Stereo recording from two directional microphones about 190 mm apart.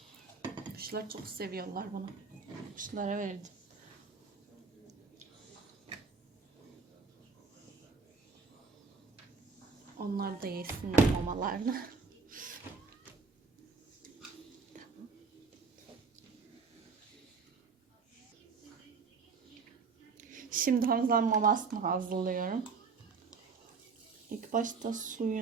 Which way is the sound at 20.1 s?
45° right (ahead or behind).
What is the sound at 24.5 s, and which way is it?
Speech, 45° right (ahead or behind).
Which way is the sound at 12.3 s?
45° right (ahead or behind).